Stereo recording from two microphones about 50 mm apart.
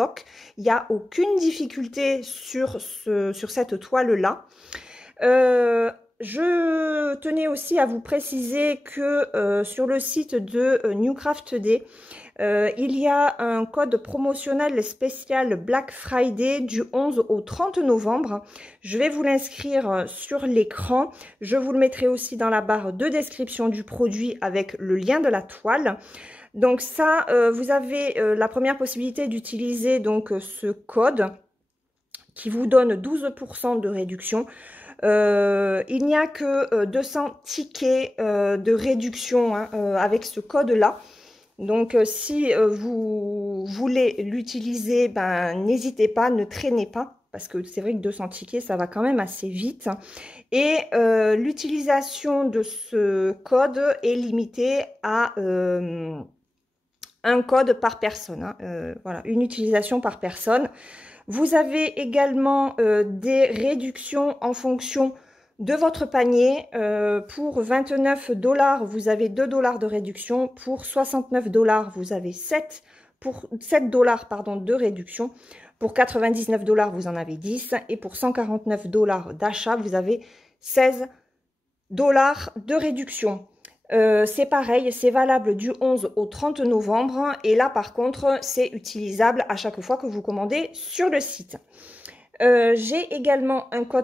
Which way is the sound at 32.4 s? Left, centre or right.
Right.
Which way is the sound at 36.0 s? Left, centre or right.
Centre.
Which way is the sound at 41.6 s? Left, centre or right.
Centre.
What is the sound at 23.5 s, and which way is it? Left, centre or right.
Speech, right.